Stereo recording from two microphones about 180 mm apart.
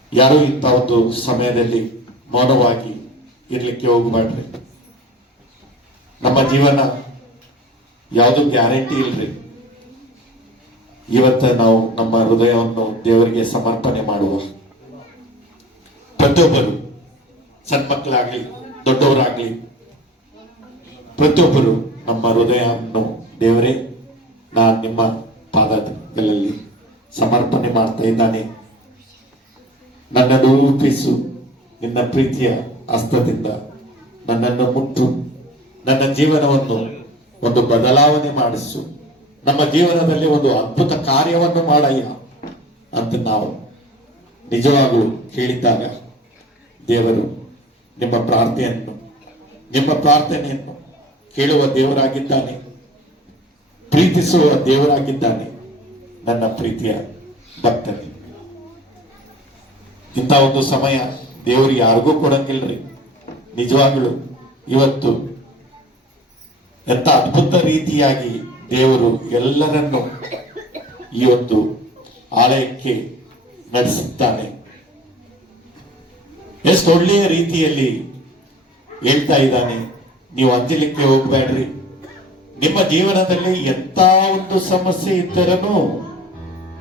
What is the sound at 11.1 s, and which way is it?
A man's voice, 30° left (ahead or behind).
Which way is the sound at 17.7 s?
35° left (ahead or behind).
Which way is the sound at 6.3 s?
30° left (ahead or behind).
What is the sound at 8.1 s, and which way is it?
A man's voice, 25° left (ahead or behind).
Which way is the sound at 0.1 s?
30° left (ahead or behind).